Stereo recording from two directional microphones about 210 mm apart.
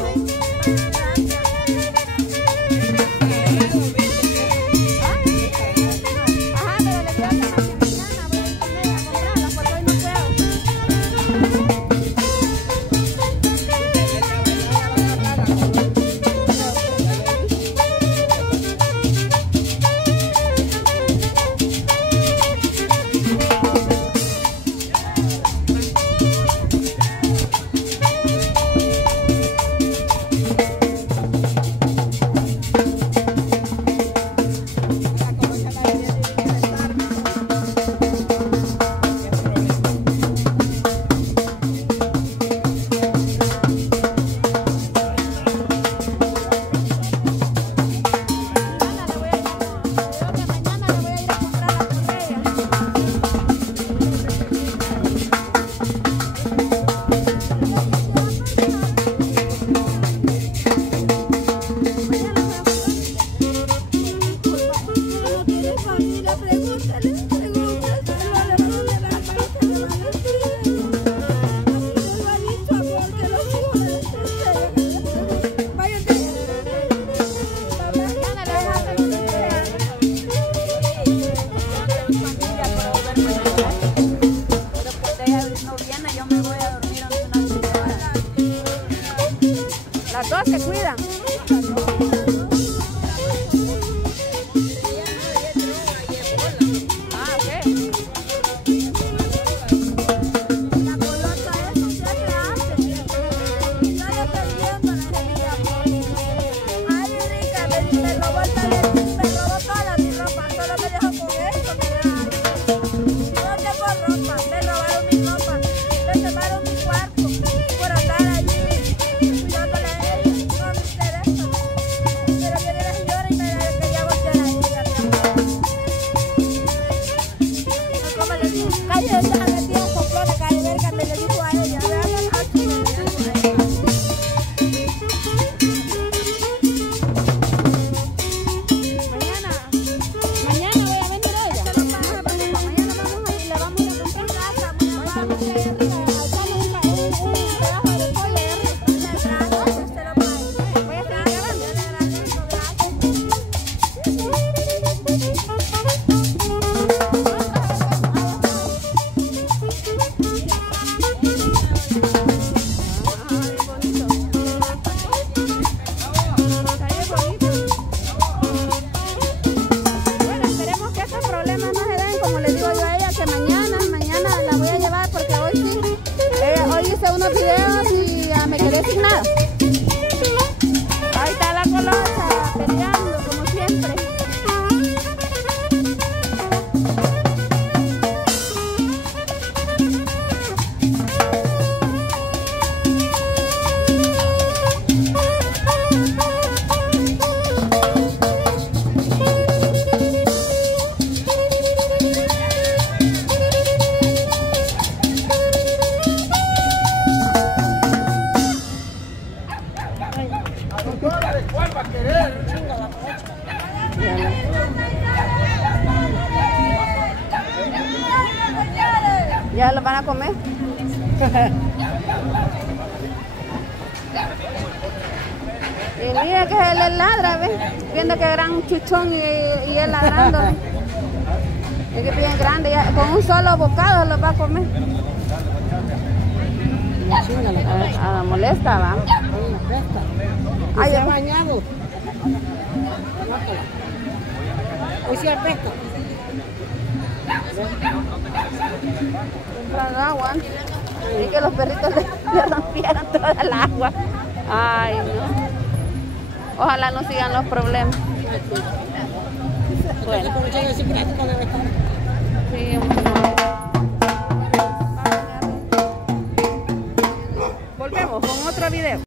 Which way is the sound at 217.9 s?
50° left (ahead or behind).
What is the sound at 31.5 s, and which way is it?
Cowbell, 35° left (ahead or behind).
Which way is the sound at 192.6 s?
5° right (ahead or behind).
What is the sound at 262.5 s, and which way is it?
Percussion, 5° right (ahead or behind).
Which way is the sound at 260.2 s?
45° right (ahead or behind).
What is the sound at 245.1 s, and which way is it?
Speech, 45° right (ahead or behind).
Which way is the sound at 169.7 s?
15° left (ahead or behind).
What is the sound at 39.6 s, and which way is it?
Drum, 20° left (ahead or behind).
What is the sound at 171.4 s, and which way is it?
Music, 10° right (ahead or behind).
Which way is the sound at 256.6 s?
Centre (ahead or behind).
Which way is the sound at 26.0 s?
40° left (ahead or behind).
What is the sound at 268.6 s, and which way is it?
Music, 5° right (ahead or behind).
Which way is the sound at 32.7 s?
35° left (ahead or behind).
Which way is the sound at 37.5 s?
20° left (ahead or behind).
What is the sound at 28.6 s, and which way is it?
Music, 40° left (ahead or behind).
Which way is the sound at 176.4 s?
15° right (ahead or behind).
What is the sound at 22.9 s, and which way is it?
Music, 40° left (ahead or behind).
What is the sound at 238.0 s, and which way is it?
Speech, 5° right (ahead or behind).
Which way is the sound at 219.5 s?
10° right (ahead or behind).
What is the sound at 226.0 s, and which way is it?
Speech, 10° right (ahead or behind).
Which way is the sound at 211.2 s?
10° left (ahead or behind).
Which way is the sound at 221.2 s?
35° right (ahead or behind).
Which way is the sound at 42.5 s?
25° left (ahead or behind).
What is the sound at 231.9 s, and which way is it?
Speech, 15° right (ahead or behind).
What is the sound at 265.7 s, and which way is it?
Music, 20° right (ahead or behind).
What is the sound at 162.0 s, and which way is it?
Drum, 45° left (ahead or behind).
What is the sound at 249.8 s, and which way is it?
Speech, 15° right (ahead or behind).